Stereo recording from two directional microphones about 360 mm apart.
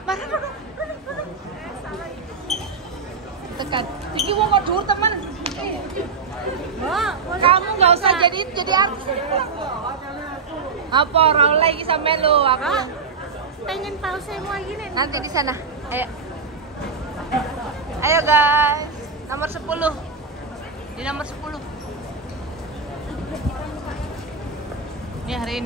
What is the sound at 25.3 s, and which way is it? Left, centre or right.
Speech, centre.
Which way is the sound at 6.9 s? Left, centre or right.
Centre.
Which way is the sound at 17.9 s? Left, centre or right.
Centre.